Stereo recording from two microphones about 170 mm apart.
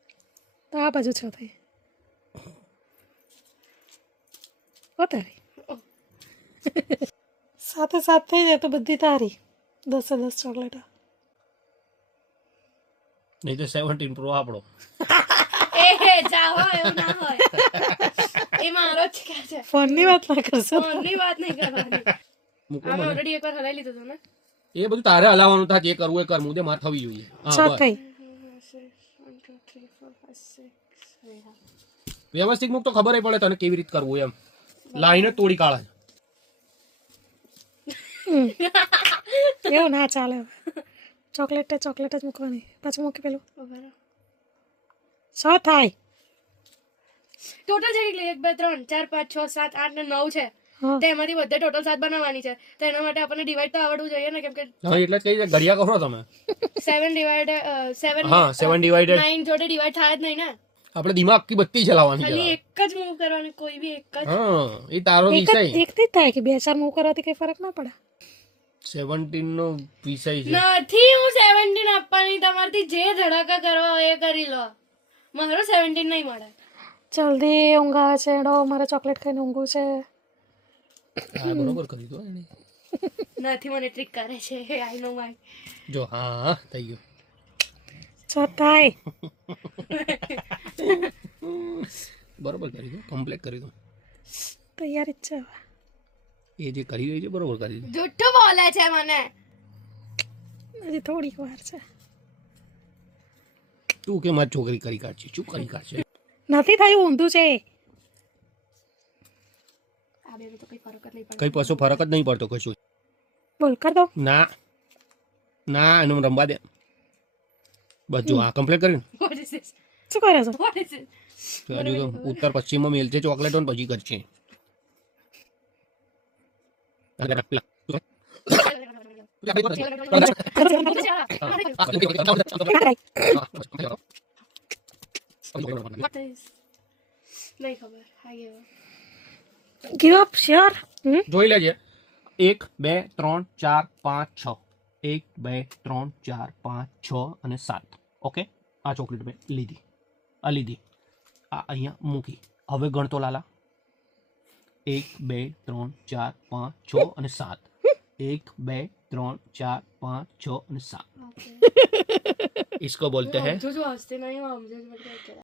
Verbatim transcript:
તો આ બાજુ છો થઈ તારી સાથે સાથ થઈ જાય તો બધી તારી દસે દસ ચોકલેટ નહીં તો સેવન્ટીન પ્રો આપણો એ હે જાઓ એવું ના હોય એ મારો જ છે ફોન ની વાત ના કરશો ફોન ની વાત નહીં કરવાની આમાં ઓલરેડી એકવાર હલાઈ લીધો તો ને એ બધું તારે હલાવવાનું થાય જે કરવું એ કર મુદે માર થવી જોઈએ હા થઈ વ્યવસ્થિત મુક તો ખબર પડે તને કેવી રીતે કરવું એમ લાઈને તોડી કાઢે એવું ના ચાલે ચોકલેટ ચોકલેટ જ મૂકવાની પાછું મૂકી પેલું છ થાય ટોટલ છે એક બે ત્રણ ચાર પાંચ છ સાત આઠ ને નવ છે તેમાંથી બધે ટોટલ સાત બનાવવાની છે તો એના માટે આપણને ડિવાઈડ તો આવડવું જોઈએ ને કેમ કે હા એટલે જ કઈ ઘડિયા કરો તમે સેવન ડિવાઈડ સેવન હા સેવન ડિવાઈડેડ નાઇન જોડે ડિવાઈડ થાય જ નહીં ને આપણે દિમાગ કી બત્તી ચલાવવાની છે ખાલી એક જ મૂવ કરવાની કોઈ બી એક જ હા એ તારો વિષય એક થી થાય કે બે ચાર મૂવ કરવાથી કઈ ફરક ના પડે સેવન્ટીન નો વિષય છે નથી હું સેવન્ટીન આપવાની તમારથી જે ધડાકા કરવા હોય એ કરી લો મારો સેવન્ટીન નહીં મળે જલ્દી ઊંઘ આવે છે એડો મારે ચોકલેટ ખાઈને ઊંઘું છે હા બરોબર કરી દો એને નથી મને ટ્રિક કરે છે આઈ નો માય જો હા થઈ ગયો છતાય બરોબર કરી દો કમ્પ્લીટ કરી દો તૈયારી છે એ જે કરી રહી છે બરોબર કરી દો જુઠ્ઠું બોલે છે મને હજી થોડીક વાર છે તું કે મારી છોકરી કરી કાઢશે શું કરી કાઢશે નથી થયું ઊંધું છે આ બે તો કઈ ફરક જ નહીં પડતો કઈ પાછો ફરક જ નહીં પડતો કશું બોલ કર દો ના ના એનું રંબા દે બધું આ કમ્પ્લીટ કર્યું શું કરે છે હજુ તો ઉત્તર પશ્ચિમમાં મેલ છે ચોકલેટો ને પછી કરશે જોઈ લેજે એક બે ત્રણ ચાર પાંચ છ એક બે ત્રણ ચાર પાંચ છ અને સાત ઓકે આ ચોકલેટ મેં લીધી આ લીધી આ અહીંયા મૂકી હવે ગણતો લાલા એક બે ત્રણ ચાર પાંચ છ અને સાત એક બે ત્રણ ચાર પાંચ છ અને સાત इसको बोलते हैं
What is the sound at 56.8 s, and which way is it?
Speech, 50° left (ahead or behind).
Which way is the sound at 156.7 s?
20° right (ahead or behind).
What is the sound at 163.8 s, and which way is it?
Speech, 30° left (ahead or behind).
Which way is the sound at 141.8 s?
35° right (ahead or behind).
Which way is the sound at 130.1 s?
30° right (ahead or behind).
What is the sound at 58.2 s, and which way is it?
Speech, 30° right (ahead or behind).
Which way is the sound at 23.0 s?
45° left (ahead or behind).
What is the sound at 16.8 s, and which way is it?
Speech, 30° right (ahead or behind).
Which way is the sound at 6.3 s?
20° right (ahead or behind).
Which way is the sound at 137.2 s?
55° left (ahead or behind).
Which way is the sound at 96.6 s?
40° right (ahead or behind).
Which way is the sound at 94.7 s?
20° right (ahead or behind).